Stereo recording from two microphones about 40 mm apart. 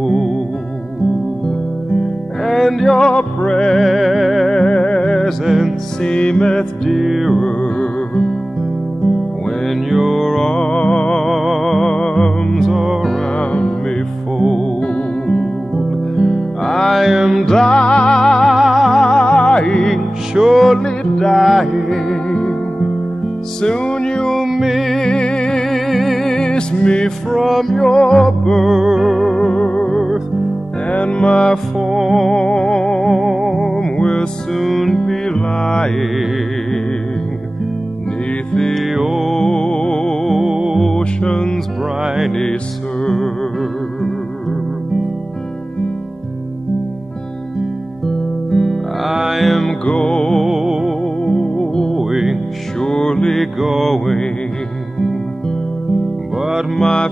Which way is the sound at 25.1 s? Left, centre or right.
Left.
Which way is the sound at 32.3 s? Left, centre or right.
Centre.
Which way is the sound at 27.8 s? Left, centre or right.
Left.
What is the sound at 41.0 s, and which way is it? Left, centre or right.
Music, left.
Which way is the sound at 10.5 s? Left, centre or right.
Left.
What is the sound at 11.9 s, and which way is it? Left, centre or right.
Music, left.